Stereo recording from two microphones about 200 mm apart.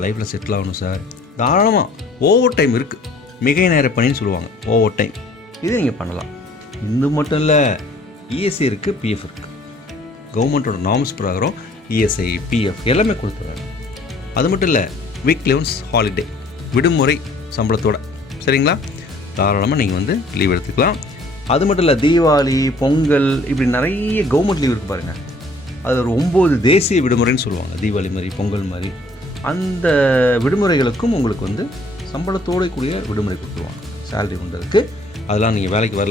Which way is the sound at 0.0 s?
45° left (ahead or behind).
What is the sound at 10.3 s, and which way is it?
Speech, 45° left (ahead or behind).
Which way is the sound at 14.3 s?
50° left (ahead or behind).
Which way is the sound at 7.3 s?
35° left (ahead or behind).